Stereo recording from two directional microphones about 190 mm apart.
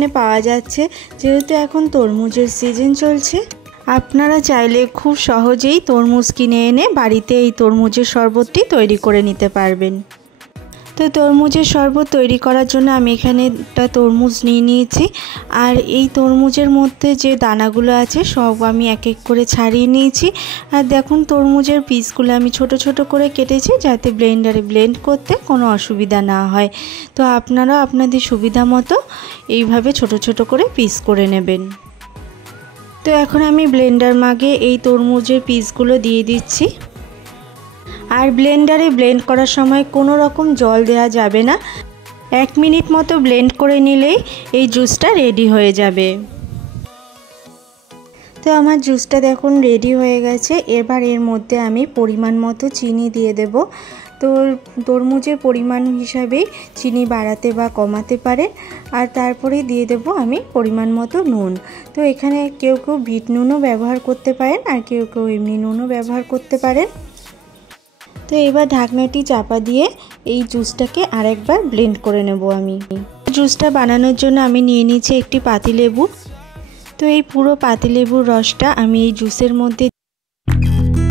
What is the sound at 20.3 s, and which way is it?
Speech, 50° right (ahead or behind).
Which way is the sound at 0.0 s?
35° right (ahead or behind).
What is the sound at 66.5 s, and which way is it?
A woman's voice, 20° right (ahead or behind).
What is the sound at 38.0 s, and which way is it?
A woman's voice, 50° right (ahead or behind).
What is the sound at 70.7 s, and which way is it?
A woman's voice, 20° right (ahead or behind).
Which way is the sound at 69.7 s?
25° right (ahead or behind).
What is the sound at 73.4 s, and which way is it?
Speech, 45° right (ahead or behind).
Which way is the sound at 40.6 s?
35° right (ahead or behind).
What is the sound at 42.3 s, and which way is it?
Speech, 50° right (ahead or behind).